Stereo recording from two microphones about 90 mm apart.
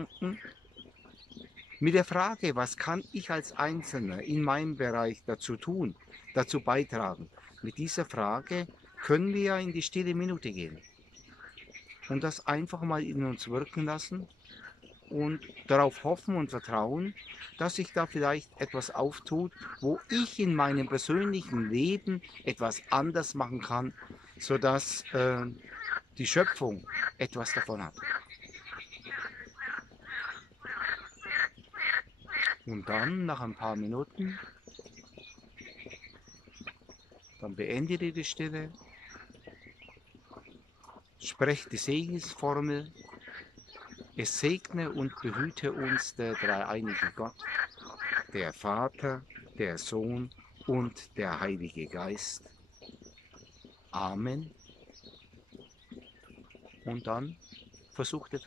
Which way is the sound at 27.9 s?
25° right (ahead or behind).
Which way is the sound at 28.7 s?
5° right (ahead or behind).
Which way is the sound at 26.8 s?
25° right (ahead or behind).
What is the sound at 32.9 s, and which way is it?
Speech, 25° right (ahead or behind).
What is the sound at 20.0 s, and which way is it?
Speech, 5° right (ahead or behind).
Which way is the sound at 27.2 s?
10° right (ahead or behind).